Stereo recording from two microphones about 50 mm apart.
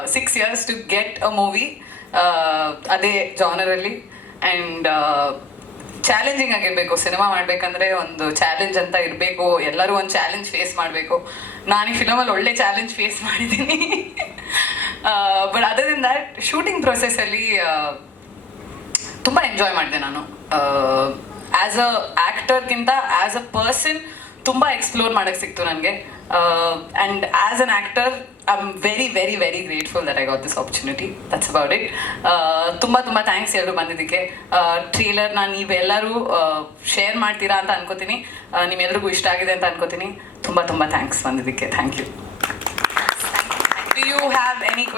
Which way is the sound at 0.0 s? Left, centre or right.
Right.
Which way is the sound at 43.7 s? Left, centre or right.
Right.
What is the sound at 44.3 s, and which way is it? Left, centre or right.
A woman's voice, right.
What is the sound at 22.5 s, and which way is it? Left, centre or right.
A woman's voice, right.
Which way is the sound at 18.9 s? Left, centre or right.
Right.